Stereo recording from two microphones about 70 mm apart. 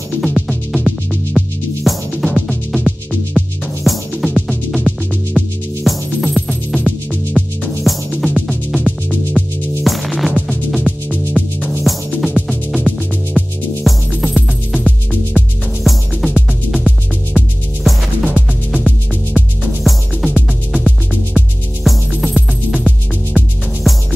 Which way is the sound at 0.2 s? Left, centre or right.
Centre.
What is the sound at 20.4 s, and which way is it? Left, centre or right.
Music, centre.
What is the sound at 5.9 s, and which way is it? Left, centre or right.
Music, centre.